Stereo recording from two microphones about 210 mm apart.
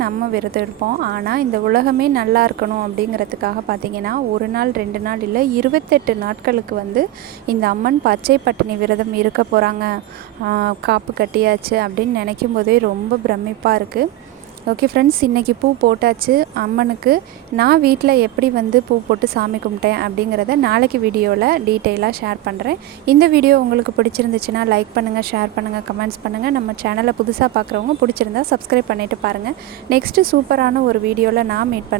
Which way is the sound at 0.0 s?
45° right (ahead or behind).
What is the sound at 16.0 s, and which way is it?
A woman's voice, 45° right (ahead or behind).